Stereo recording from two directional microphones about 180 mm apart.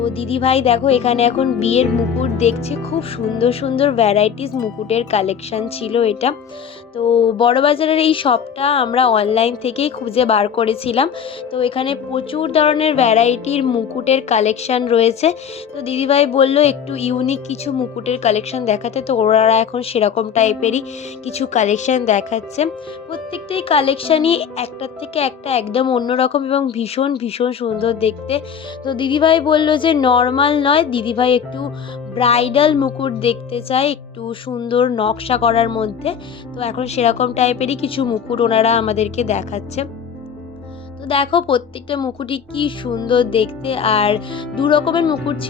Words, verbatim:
তো দিদিভাই দেখো এখানে এখন বিয়ের মুকুট দেখছে, খুব সুন্দর সুন্দর ভ্যারাইটিস মুকুটের কালেকশান ছিল এটা। তো বড়বাজারের এই শপটা আমরা অনলাইন থেকেই খুঁজে বার করেছিলাম। তো এখানে প্রচুর ধরনের ভ্যারাইটির মুকুটের কালেকশান রয়েছে। তো দিদিভাই বলল একটু ইউনিক কিছু মুকুটের কালেকশান দেখাতে, তো ওরা এখন সেরকম টাইপেরই কিছু কালেকশান দেখাচ্ছে। প্রত্যেকটাই কালেকশানই একটার থেকে একটা একদম অন্যরকম এবং ভীষণ ভীষণ সুন্দর দেখতে। তো দিদিভাই বলল যে নর্মাল নয়, দিদিভাই একটু ব্রাইডাল মুকুট দেখতে চায়, একটু সুন্দর নকশা করার মধ্যে। তো এখন সেরকম টাইপেরই কিছু মুকুট ওনারা আমাদেরকে দেখাচ্ছে। তো দেখো প্রত্যেকটা মুকুটই কি সুন্দর দেখতে, আর দু রকমের মুকুট ছিল।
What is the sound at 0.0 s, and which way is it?
Music, 30° left (ahead or behind).